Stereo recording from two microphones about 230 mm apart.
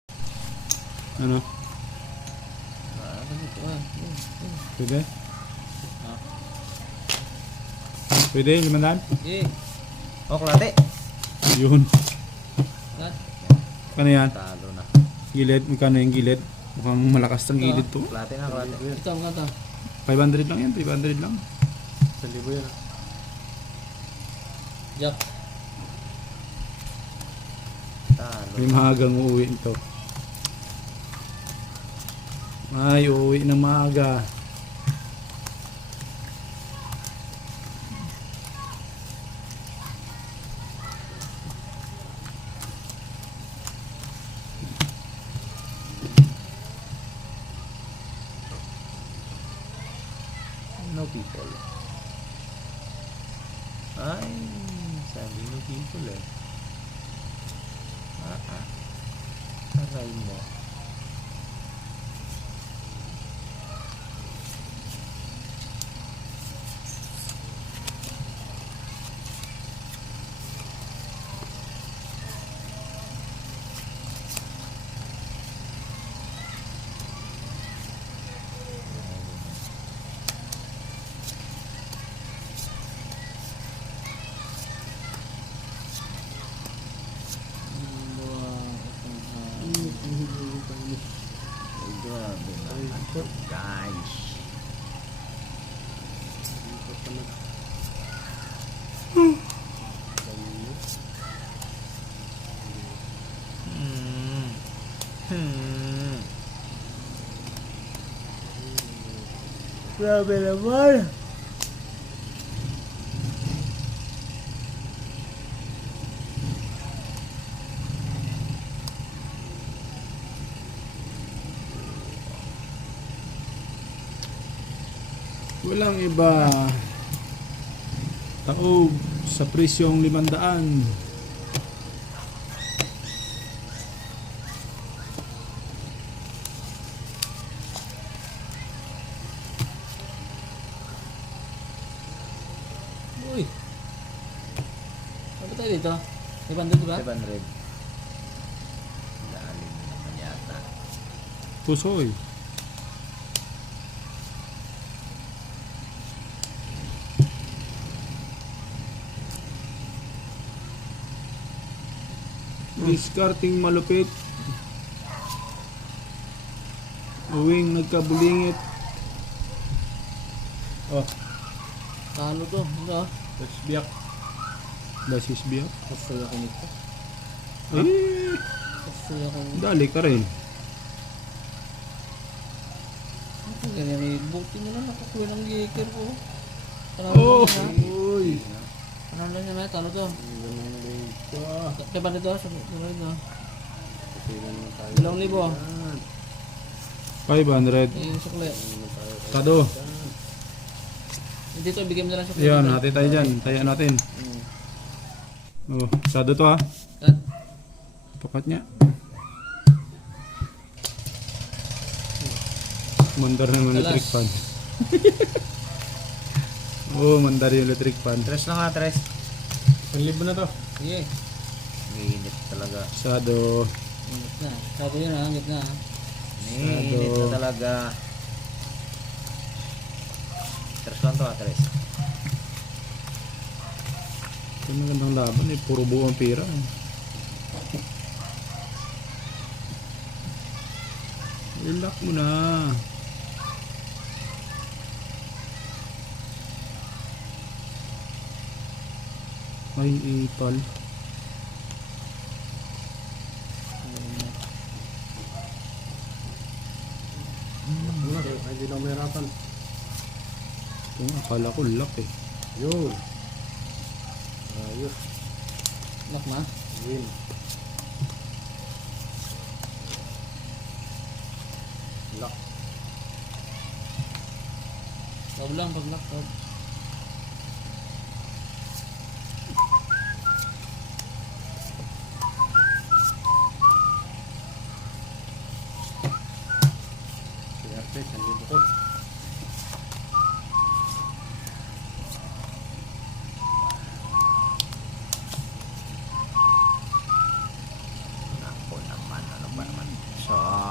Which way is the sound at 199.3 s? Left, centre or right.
Left.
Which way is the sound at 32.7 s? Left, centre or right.
Left.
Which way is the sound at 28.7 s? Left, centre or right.
Left.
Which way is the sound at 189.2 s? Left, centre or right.
Right.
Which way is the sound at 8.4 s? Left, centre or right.
Left.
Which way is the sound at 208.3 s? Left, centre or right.
Left.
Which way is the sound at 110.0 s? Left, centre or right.
Centre.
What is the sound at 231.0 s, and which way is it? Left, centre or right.
Speech, centre.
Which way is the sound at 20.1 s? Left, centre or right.
Left.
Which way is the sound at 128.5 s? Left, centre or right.
Left.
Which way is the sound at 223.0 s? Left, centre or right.
Left.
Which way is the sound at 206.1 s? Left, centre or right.
Left.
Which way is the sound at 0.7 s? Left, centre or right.
Centre.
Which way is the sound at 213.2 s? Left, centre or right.
Left.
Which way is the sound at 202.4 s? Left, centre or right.
Left.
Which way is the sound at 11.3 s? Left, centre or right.
Right.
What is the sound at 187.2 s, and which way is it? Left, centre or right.
Speech, left.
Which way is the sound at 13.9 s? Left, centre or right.
Left.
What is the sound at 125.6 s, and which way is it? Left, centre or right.
Speech, left.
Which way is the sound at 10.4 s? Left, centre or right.
Centre.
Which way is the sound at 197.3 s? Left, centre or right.
Left.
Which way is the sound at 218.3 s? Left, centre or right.
Centre.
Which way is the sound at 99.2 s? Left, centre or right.
Left.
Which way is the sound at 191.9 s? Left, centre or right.
Right.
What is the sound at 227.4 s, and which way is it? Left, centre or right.
Speech, centre.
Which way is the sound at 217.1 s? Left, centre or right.
Left.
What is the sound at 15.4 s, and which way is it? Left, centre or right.
A man's voice, left.